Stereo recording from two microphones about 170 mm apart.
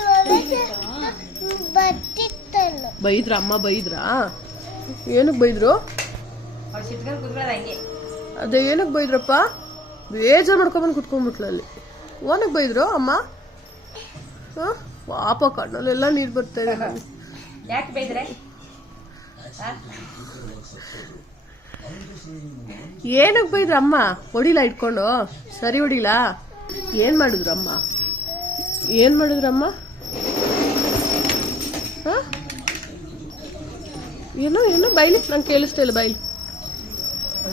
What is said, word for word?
ಬೈದ್ರ ಅಮ್ಮ ಬೈದ್ರಾ? ಏನಕ್ಕೆ ಬೈದ್ರು? ಅದೇ ಏನಕ್ಕೆ ಬೈದ್ರಪ್ಪ? ಬೇಜಾರು ಮಾಡ್ಕೊಂಬಂದು ಕುತ್ಕೊಂಡ್ಬಿಟ್ಲ ಅಲ್ಲಿ. ಓನಕ್ಕೆ ಬೈದ್ರು ಅಮ್ಮ? ಹ ಪಾಪ ಕಣ್ಣಲ್ಲೆಲ್ಲ ನೀರು ಬರ್ತಾ ಇದೆ ನನಗೆ. ಯಾಕೆ ಬೈದ್ರೆ? ಏನಕ್ಕೆ ಬೈದ್ರ ಅಮ್ಮ? ಹೊಡಿಲಾ ಇಟ್ಕೊಂಡು? ಸರಿ ಹೊಡಿಲಾ? ಏನ್ ಮಾಡಿದ್ರಮ್ಮ? ಏನ್ ಮಾಡಿದ್ರಮ್ಮ? ಹ ಏನೋ ಏನೋ ಬೈಲಿ, ನಂಗೆ ಕೇಳಿಸ್ತಾ ಇಲ್ಲ ಬೈಲಿ.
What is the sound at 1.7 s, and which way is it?
Child singing, 65° left (ahead or behind).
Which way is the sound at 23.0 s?
10° left (ahead or behind).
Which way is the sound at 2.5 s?
50° left (ahead or behind).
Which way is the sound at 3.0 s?
30° left (ahead or behind).